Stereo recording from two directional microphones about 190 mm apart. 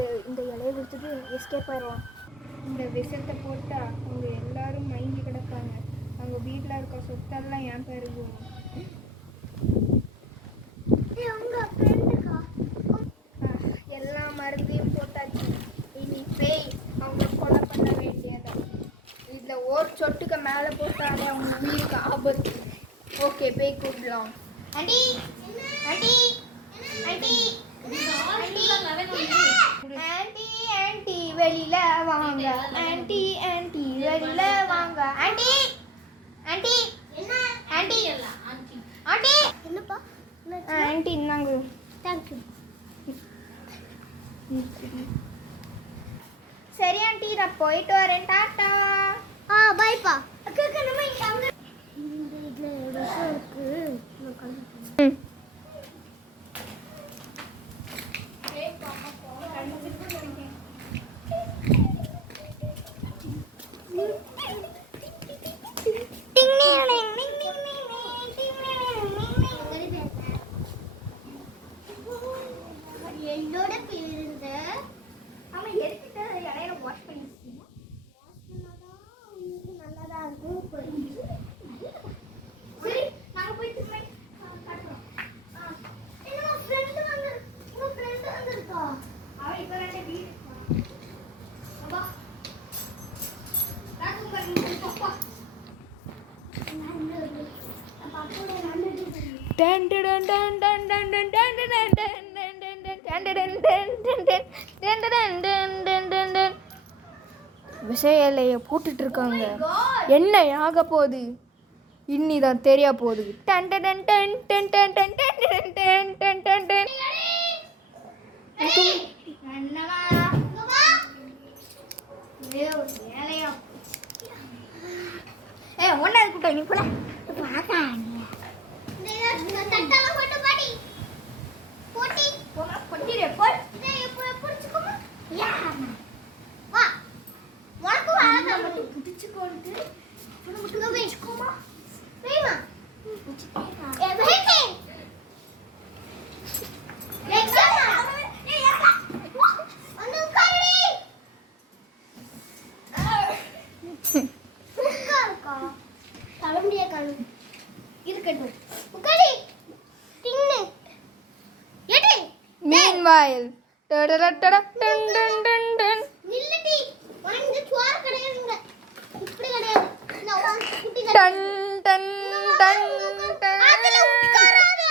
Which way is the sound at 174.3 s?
40° right (ahead or behind).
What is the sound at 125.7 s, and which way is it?
A child's voice, 20° left (ahead or behind).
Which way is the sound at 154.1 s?
Centre (ahead or behind).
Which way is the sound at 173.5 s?
35° right (ahead or behind).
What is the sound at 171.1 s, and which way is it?
Child singing, 5° left (ahead or behind).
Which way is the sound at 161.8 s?
55° right (ahead or behind).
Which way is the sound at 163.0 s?
5° right (ahead or behind).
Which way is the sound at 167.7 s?
20° right (ahead or behind).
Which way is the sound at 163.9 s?
Centre (ahead or behind).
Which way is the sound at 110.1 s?
5° right (ahead or behind).